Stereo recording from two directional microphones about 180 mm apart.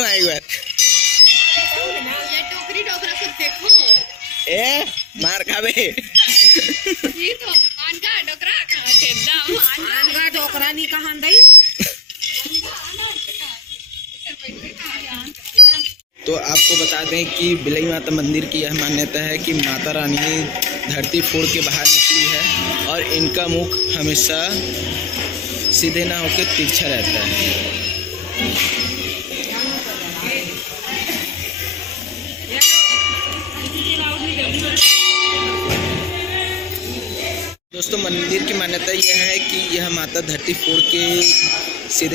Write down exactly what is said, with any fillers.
एक टोकरी टोकरा को देखो ए मार खावे ये तो आनका टोकरा का एकदम आनका टोकरा नहीं कहां दई तो आपको बता दें कि बिलई माता मंदिर की यह मान्यता है कि माता रानी धरती फोड़ के बाहर निकली है और इनका मुख हमेशा सीधे ना होकर तिरछा रहता है। दोस्तों मंदिर की मान्यता यह है कि यह माता धरती फोड़ के सीधे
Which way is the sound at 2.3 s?
70° right (ahead or behind).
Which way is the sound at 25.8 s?
Centre (ahead or behind).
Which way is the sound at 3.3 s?
65° right (ahead or behind).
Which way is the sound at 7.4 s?
70° right (ahead or behind).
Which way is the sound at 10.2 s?
45° right (ahead or behind).